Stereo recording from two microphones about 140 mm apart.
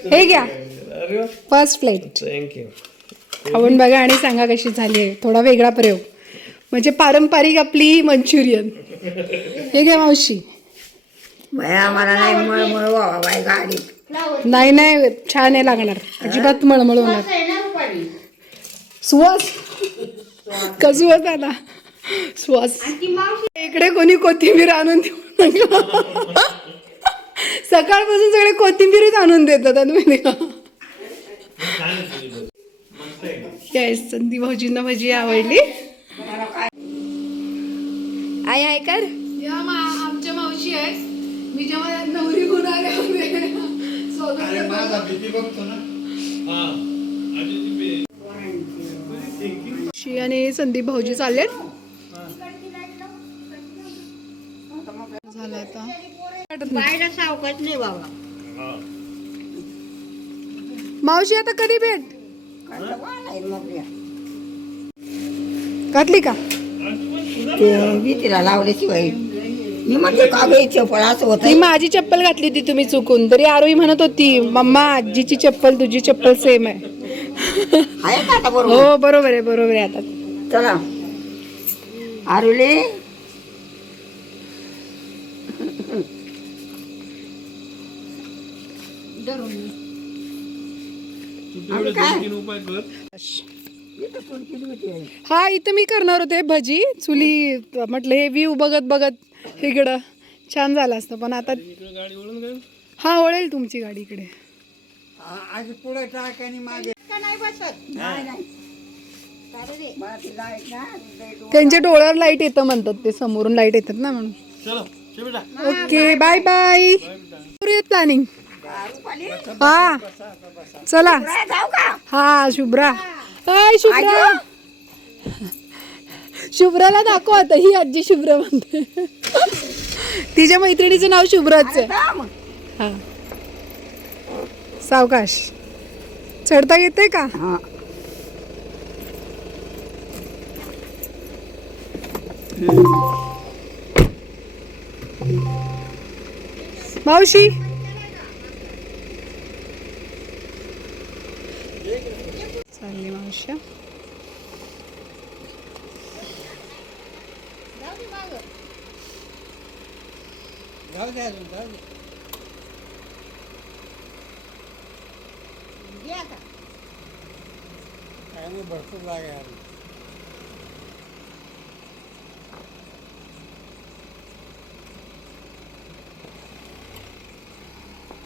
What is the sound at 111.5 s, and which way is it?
Speech, 25° right (ahead or behind).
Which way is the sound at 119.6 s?
20° right (ahead or behind).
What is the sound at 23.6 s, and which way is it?
A woman's voice, 10° right (ahead or behind).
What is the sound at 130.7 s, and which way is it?
A woman's voice, 45° right (ahead or behind).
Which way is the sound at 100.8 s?
20° right (ahead or behind).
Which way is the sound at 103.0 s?
10° right (ahead or behind).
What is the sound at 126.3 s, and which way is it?
A woman's voice, 30° right (ahead or behind).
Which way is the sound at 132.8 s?
60° right (ahead or behind).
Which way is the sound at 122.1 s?
15° right (ahead or behind).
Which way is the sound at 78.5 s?
5° right (ahead or behind).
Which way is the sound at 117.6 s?
30° right (ahead or behind).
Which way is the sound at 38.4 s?
30° right (ahead or behind).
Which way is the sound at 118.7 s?
Centre (ahead or behind).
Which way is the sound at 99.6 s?
5° right (ahead or behind).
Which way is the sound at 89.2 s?
15° left (ahead or behind).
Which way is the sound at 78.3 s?
25° right (ahead or behind).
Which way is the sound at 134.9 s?
20° right (ahead or behind).